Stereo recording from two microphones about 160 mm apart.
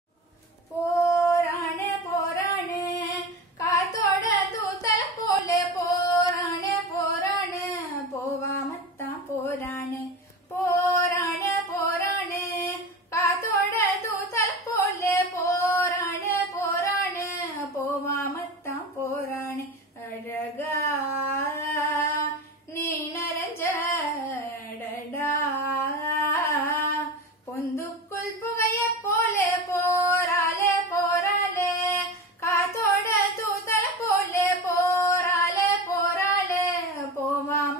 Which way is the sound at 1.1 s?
20° left (ahead or behind).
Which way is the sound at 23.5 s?
15° left (ahead or behind).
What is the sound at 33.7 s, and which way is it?
Singing, 15° left (ahead or behind).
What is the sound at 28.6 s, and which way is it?
Female singing, 15° left (ahead or behind).